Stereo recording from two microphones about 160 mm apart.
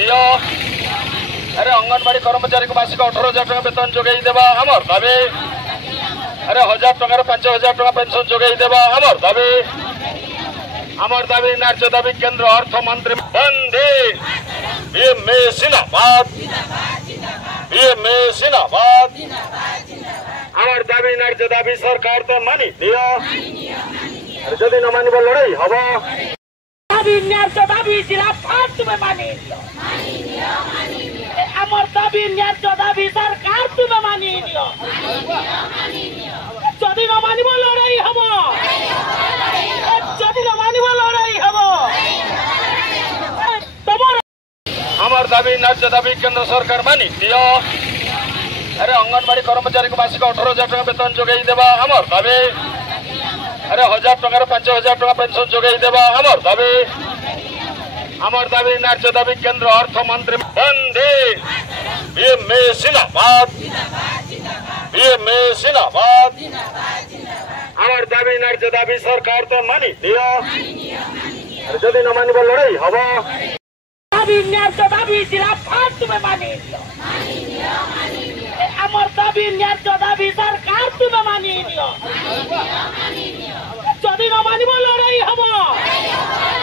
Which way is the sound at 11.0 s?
20° right (ahead or behind).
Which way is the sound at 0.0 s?
25° right (ahead or behind).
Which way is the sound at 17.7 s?
30° right (ahead or behind).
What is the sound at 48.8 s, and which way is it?
Speech, 20° right (ahead or behind).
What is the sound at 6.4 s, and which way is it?
Speech, 20° right (ahead or behind).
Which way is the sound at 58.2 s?
20° right (ahead or behind).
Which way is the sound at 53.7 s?
20° right (ahead or behind).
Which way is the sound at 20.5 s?
90° right.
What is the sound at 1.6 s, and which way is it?
Speech, 20° right (ahead or behind).